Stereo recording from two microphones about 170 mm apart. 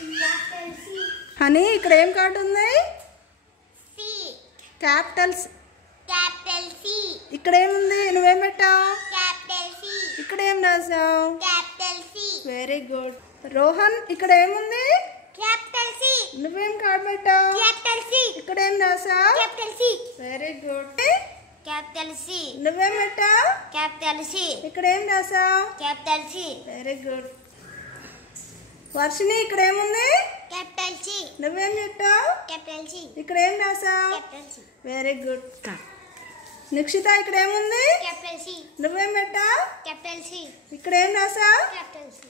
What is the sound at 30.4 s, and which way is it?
A child's voice, centre (ahead or behind).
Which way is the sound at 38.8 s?
55° left (ahead or behind).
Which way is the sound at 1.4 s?
75° left (ahead or behind).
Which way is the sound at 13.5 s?
65° left (ahead or behind).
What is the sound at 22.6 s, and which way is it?
A woman's voice, 55° left (ahead or behind).